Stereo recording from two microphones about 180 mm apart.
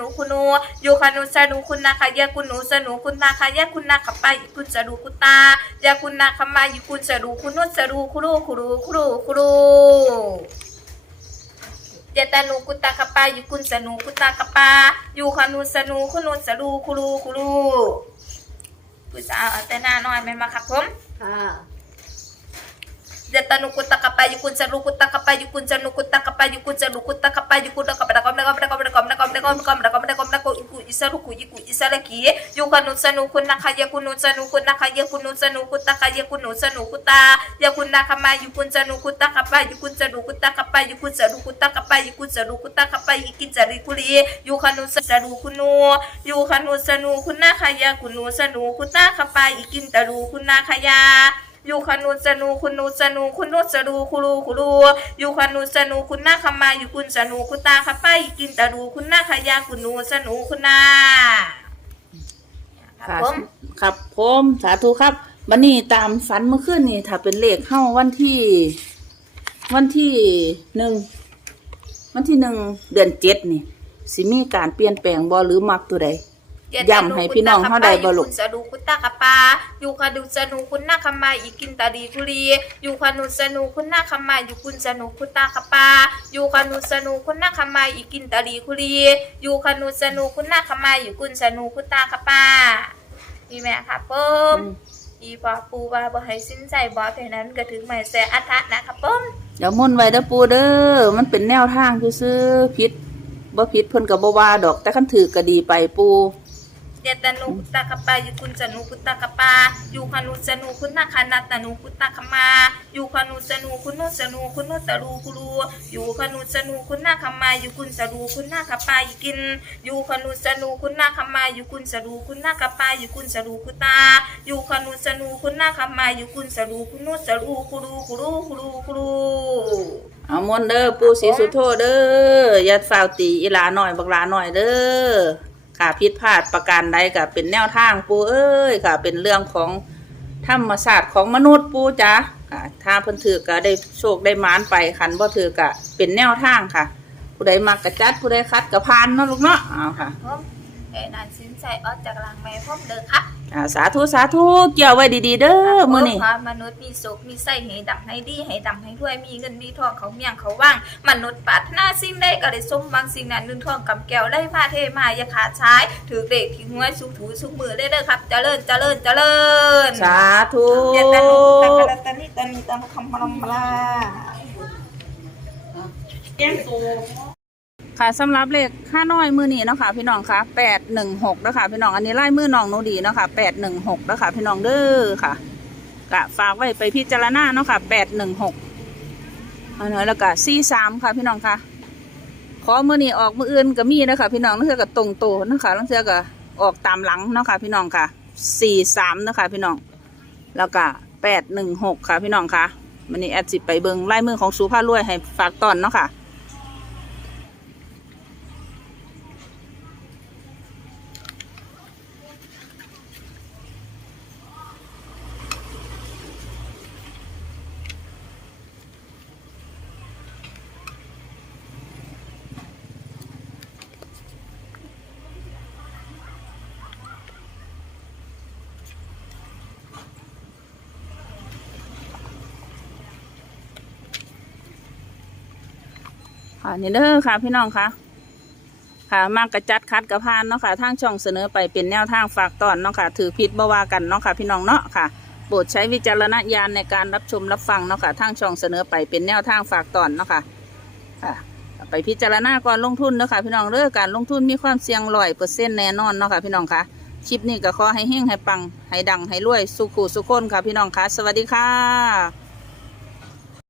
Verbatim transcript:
นูคุณนูโยคานุสานูคุณนาคายาคุณนูสนูคุณนาคายาคุณนาขปายุคุณสรูคุณตายาคุณนาขมายุคุณสรูคุณนุสรูคุรูคุรูคุรูคุรูยะตานูกุตาขปายุคุณสนูกุตาขปายูคานุสนูคุณนุสรูคุรูคุรูผู้สาวเอาแต่หน้าน้อยไม่มาครับผมค่ะยะตานูกุตาขปายุคุณสรูกุตาขปายุคุณสนูกุตาขปายุคุณสรูกุตาขปายุคุณตาขปาดะกอมดะกอมดะกอมดะกอมดะกอมดะกอมดะกอมดะกอมดะกอมดะกอมอิกุอิสรุกุอิกุอิสระกียูคานุสนูคุณนาคายะคุณนุสนูคุณนาคายะคุณนุสนูกุตาคายะคุณนุสนูกุตายะคุณนาขมายุคุณสนูกุตาขปายุคุณสนูกุตาขปายุคุณสนูกุตาขปายุคุณสนูกุตาขปาอิกิจาริคุลียูคานุสนูคุณนูยูคานุสนูคุณนาคายะคุณนุสนูกุตาขปาอิกินตารูคุณนาคายะยูคานุสนูคุณนุสนูคุณนุสรูคุรูคุรูยูคานุสนูคุณนาขมายุคุณสนูกุตาขปาอิกินตารูคุณนาคายะคุณนุสนูคุณนาครับครับผมสาธุครับวันนี้ตามฝันเมื่อคืนนี่ถ้าเป็นเลขเข้าวันที่วันที่หนึ่งวันที่หนึ่งเดือนเจ็ดนี่สิมีการเปลี่ยนแปลงบ่หรือมักตัวใดย้ำให้พี่น้องเฮาได้บ่ลูกสะดูกุตตะกะปาอยู่คาดุสนูคุณนาคมาอีกินตาดีคุรีอยู่คานุสนูคุณนาคมาอยู่คุณสนูกุตตะกะปาอยู่คานุสนูคุณนาคมาอีกินตาดีคุรีอยู่คานุสนูคุณนาคมาอยู่คุณสนูกุตตะกะปาพี่แม่ค่ะเพิ่มอีพอปูว่าบ่ให้สิ้นใจบ่แค่นั้นก็ถึงหมายแสอัฐะนะครับเพิ่มเดี๋ยวมุ่นไว้เด้อปูเด้อมันเป็นแนวทางซื่อๆผิดบ่ผิดเพิ่นก็บ่ว่าดอกแต่คันถือก็ดีไปปูยะตานุกุตตะกะปายุคุณสนูกุตตะกะปายูคานุสนูคุณนาคานาตานุกุตตะกะมายูคานุสนูคุณนุสนูคุณนุตรูคุรูยูคานุสนูคุณนาคามายุคุณสรูคุณนาคาปายิกินยูคานุสนูคุณนาคามายุคุณสรูคุณนาคาปายุคุณสรูกุตายูคานุสนูคุณนาคามายุคุณสรูคุณนุสรูคุรูคุรูคุรูคุรูเอามนเด้อปูศรีสุโธเด้ออย่าฝ่าวตีอีหลาหน่อยบักหลาหน่อยเด้อค่ะผิดพลาดประการใดก็เป็นแนวทางปูเอ้ยค่ะเป็นเรื่องของธรรมศาสตร์ของมนุษย์ปูจ้ะค่ะถ้าเพิ่นถือก็ได้โชคได้หมานไปคันบ่ถือก็เป็นแนวทางค่ะผู้ใดมักกระจัดผู้ใดคัดกระพานเนาะลูกเนาะเอาค่ะเอ้นานสินใจออกจากหลังแม่พ่อมเด้อครับอ่าสาธุสาธุเกี่ยวไว้ดีๆเด้อมื้อนี้มนุษย์มีสุขมีไส้ให้ดำให้ดีให้ดำให้รวยมีเงินมีทองเขาเมียงเขาว่างมนุษย์ปรารถนาสิ่งใดก็ได้สมหวังสิ่งนั้นเงินทองกำแก้วได้มาเทมาอย่าขาดใช้ถือเด็กทิ้งไว้สุขถูสุขมือได้เด้อครับเจริญเจริญเจริญสาธุยะตานุตะกะตะนิตะนิตะคัมมะลัมลาแก้งโตค่ะสำหรับเลขค่าน้อยมือนี้เนาะค่ะพี่น้องค่ะแปดหนึ่งหกนะคะพี่น้องอันนี้ไล่มือน้องโนดีเนาะค่ะแปดหนึ่งหกนะคะพี่น้องเด้อค่ะกะฝากไว้ไปพิจารณาเนาะค่ะแปดหนึ่งหกอันนี้แล้วก็สี่สามค่ะพี่น้องค่ะขอมือนี้ออกมืออื่นก็มีนะคะพี่น้องนั่นคือกับตรงโตนะคะนั่นคือกับออกตามหลังเนาะค่ะพี่น้องค่ะสี่สามนะคะพี่น้องแล้วก็แปดหนึ่งหกค่ะพี่น้องค่ะวันนี้แอดสิไปเบิ้งไล่มือของสุภาพรวยให้ฝากตอนเนาะค่ะค่ะนี่เด้อค่ะพี่น้องค่ะค่ะมากกระจัดคัดกระพานเนาะค่ะทางช่องเสนอไปเป็นแนวทางฝากตอนเนาะค่ะถือผิดบ่ว่ากันเนาะค่ะพี่น้องเนาะค่ะโปรดใช้วิจารณญาณในการรับชมรับฟังเนาะค่ะทางช่องเสนอไปเป็นแนวทางฝากตอนเนาะค่ะค่ะไปพิจารณาก่อนลงทุนเนาะค่ะพี่น้องเด้อการลงทุนมีความเสี่ยงร้อยเปอร์เซ็นต์แน่นอนเนาะค่ะพี่น้องค่ะคลิปนี้ก็ขอให้เฮงให้ปังให้ดังให้รวยสุขุสุขคนค่ะพี่น้องค่ะสวัสดีค่ะ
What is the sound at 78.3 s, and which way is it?
A woman's voice, centre (ahead or behind).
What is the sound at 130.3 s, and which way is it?
Speech, centre (ahead or behind).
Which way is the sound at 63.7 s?
25° right (ahead or behind).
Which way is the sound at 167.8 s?
Centre (ahead or behind).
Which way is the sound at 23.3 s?
5° right (ahead or behind).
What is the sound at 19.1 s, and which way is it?
A woman's voice, 5° left (ahead or behind).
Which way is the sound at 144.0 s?
Centre (ahead or behind).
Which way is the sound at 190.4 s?
15° left (ahead or behind).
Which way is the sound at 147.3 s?
15° right (ahead or behind).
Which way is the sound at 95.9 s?
5° right (ahead or behind).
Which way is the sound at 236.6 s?
20° left (ahead or behind).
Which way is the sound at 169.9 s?
20° right (ahead or behind).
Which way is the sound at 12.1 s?
10° right (ahead or behind).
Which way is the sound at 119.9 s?
Centre (ahead or behind).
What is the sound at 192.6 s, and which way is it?
Speech, 20° left (ahead or behind).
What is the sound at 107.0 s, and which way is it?
Speech, centre (ahead or behind).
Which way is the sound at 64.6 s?
45° right (ahead or behind).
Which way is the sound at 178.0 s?
10° left (ahead or behind).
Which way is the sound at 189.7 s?
Centre (ahead or behind).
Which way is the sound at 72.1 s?
20° right (ahead or behind).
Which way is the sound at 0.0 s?
5° right (ahead or behind).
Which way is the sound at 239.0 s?
10° left (ahead or behind).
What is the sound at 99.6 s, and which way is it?
Speech, 20° right (ahead or behind).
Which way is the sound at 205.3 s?
5° right (ahead or behind).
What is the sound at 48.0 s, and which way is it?
Speech, centre (ahead or behind).